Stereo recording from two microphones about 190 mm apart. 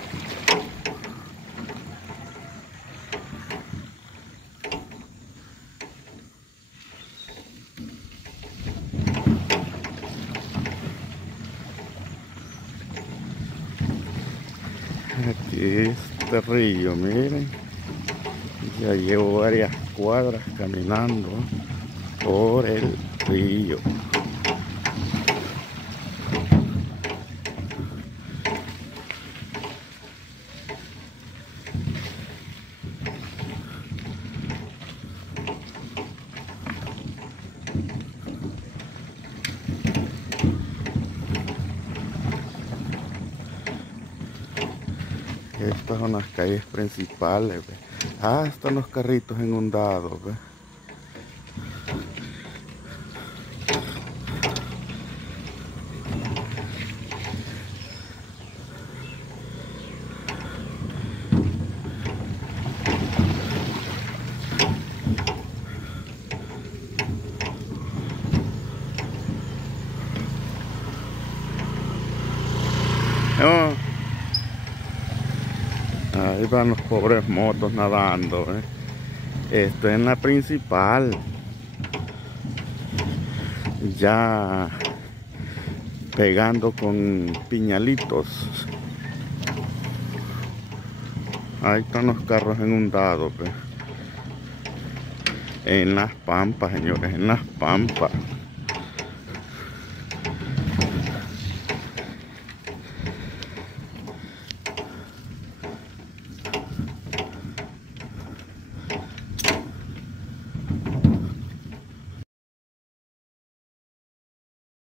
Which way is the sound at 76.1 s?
20° left (ahead or behind).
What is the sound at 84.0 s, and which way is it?
Speech, 15° left (ahead or behind).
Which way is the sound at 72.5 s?
25° left (ahead or behind).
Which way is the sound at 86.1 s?
20° left (ahead or behind).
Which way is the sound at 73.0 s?
5° left (ahead or behind).